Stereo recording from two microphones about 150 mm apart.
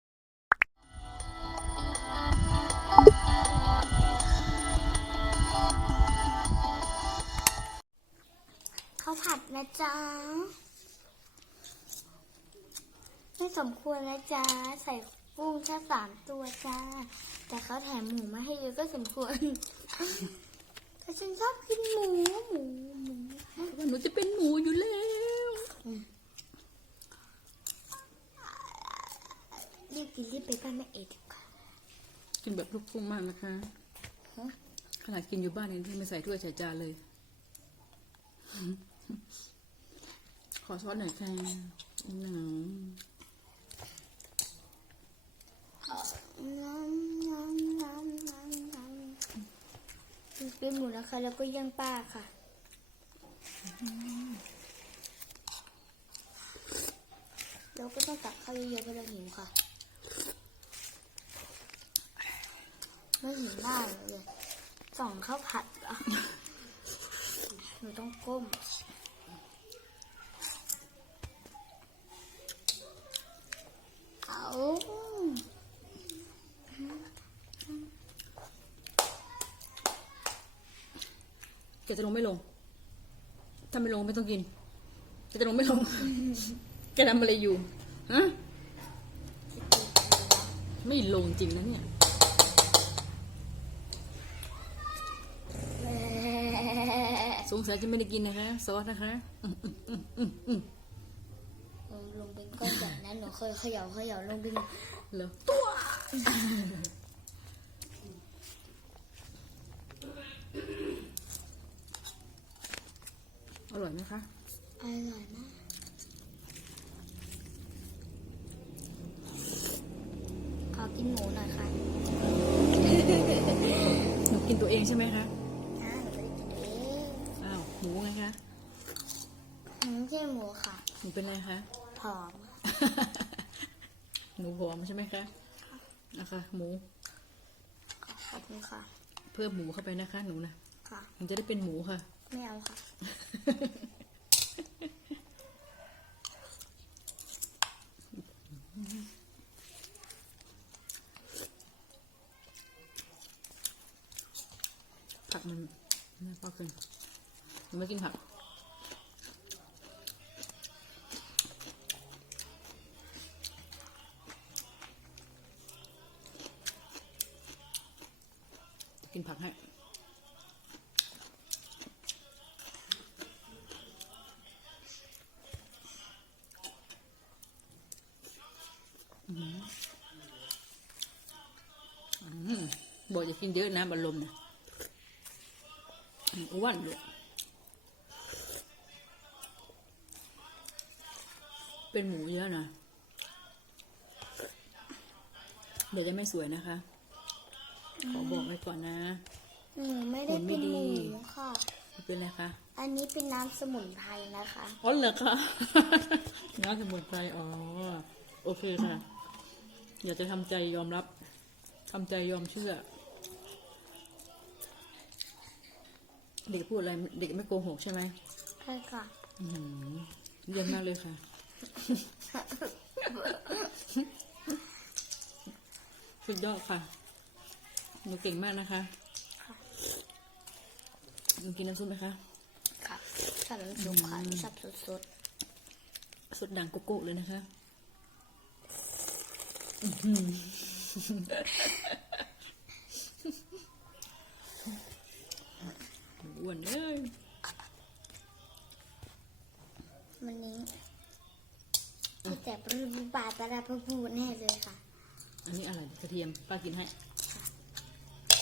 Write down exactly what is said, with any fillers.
ข้าวผัดนะจ๊ะไม่สมควรนะจ๊ะใส่กุ้งแค่สามตัวจ้าแต่เขาแถมหมูมาให้เยอะก็สมควรแต่ฉันชอบกินหมูหมูหมูวันหนูจะเป็นหมูอยู่แล้วรีบกินรีบไปบ้านแม่เอ๋ดีกว่ากินแบบลูกกุ้งมากนะคะขนาดกินอยู่บ้านเองที่ไม่ใส่ถ้วยใส่จานเลยขอซอสหน่อยค่ะหนังเป็นหมูนะคะแล้วก็ย่างปลาค่ะเราก็ต้องตักข้าวเยอะๆเพราะเราหิวค่ะไม่หิวได้เลยส่องข้าวผัดอ่ะหนูต้องก้มเอาจะลงไม่ลงถ้าไม่ลงไม่ต้องกินจะลงไม่ลงแกทำอะไรอยู่ฮะไม่ลงจริงนะเนี่ยสงสัยจะไม่ได้กินนะคะซอสนะคะลงเป็นก้อนแบบนั้นหนูเคยเขย่าเขย่าลงเป็นเหรอตัวอร่อยไหมคะอร่อยมากขอกินหมูหน่อยค่ะหนูกินตัวเองใช่ไหมคะอ้าวหนูไม่ได้กินตัวเองอ้าวหมูไงคะหนูไม่ใช่หมูค่ะหนูเป็นอะไรคะผอมหนูผอมใช่ไหมคะนะคะหมูขอบคุณค่ะเพิ่มหมูเข้าไปนะคะหนูนะค่ะมันจะได้เป็นหมูค่ะไม่เอาค่ะผักมันน่าปอกขึ้นหนูไม่กินผักกินผักให้บอกจะกินเยอะนะบอลลมนะอ้วนด้วยเป็นหมูเยอะนะเดี๋ยวจะไม่สวยนะคะขอบอกไว้ก่อนนะอืมไม่ได้เป็นหมูค่ะเป็นอะไรคะอันนี้เป็นน้ำสมุนไพรนะคะอ๋อเหรอคะน้ำสมุนไพรอ๋อโอเคค่ะอยากจะทำใจยอมรับทำใจยอมเชื่อเด็กพูดอะไรเด็กไม่โกหกใช่ไหมใช่ค่ะอืมเยี่ยมมากเลยค่ะสุดยอดค่ะหนูเก่งมากนะคะหนูกินน้ำซุปไหมคะค่ะชอบน้ำซุปค่ะชอบสดๆสดดังโกโก้เลยนะคะอ้วนเลยวันนี้แต่ปรุบาตาราพูแน่เลยค่ะอันนี้อะไรกระเทียมป้ากินให้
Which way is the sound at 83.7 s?
35° left (ahead or behind).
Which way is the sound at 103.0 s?
30° right (ahead or behind).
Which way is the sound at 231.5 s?
40° left (ahead or behind).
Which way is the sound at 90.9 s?
35° left (ahead or behind).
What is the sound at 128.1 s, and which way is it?
Music, 35° left (ahead or behind).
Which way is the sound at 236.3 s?
45° left (ahead or behind).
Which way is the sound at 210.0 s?
45° left (ahead or behind).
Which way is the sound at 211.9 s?
35° left (ahead or behind).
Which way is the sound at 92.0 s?
40° right (ahead or behind).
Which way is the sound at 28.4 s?
15° right (ahead or behind).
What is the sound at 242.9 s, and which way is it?
Laughter, 45° left (ahead or behind).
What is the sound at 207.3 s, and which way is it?
Speech, 35° left (ahead or behind).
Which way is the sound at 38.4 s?
30° left (ahead or behind).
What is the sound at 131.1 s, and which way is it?
Speech, 40° left (ahead or behind).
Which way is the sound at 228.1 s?
45° left (ahead or behind).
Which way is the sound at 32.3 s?
30° left (ahead or behind).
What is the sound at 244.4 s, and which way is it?
Music, 25° right (ahead or behind).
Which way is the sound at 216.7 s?
35° left (ahead or behind).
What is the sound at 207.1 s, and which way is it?
Music, 25° left (ahead or behind).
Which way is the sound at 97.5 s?
35° left (ahead or behind).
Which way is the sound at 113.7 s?
25° left (ahead or behind).